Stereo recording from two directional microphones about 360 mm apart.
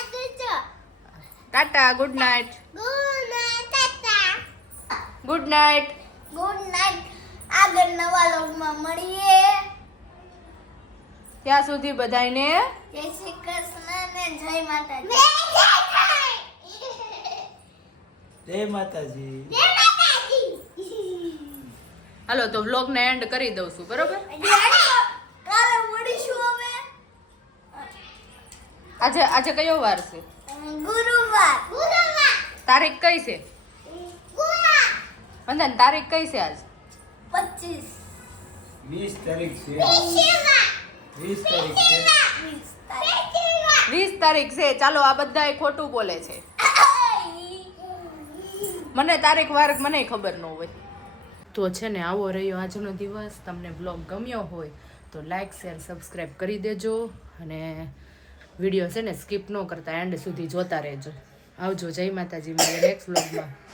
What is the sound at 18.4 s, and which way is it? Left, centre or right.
A woman's voice, centre.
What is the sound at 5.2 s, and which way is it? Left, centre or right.
A woman's voice, centre.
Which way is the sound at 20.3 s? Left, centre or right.
Left.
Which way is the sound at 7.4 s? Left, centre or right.
Centre.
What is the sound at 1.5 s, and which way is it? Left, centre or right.
A woman's voice, centre.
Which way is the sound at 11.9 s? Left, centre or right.
Centre.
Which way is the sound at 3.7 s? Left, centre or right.
Centre.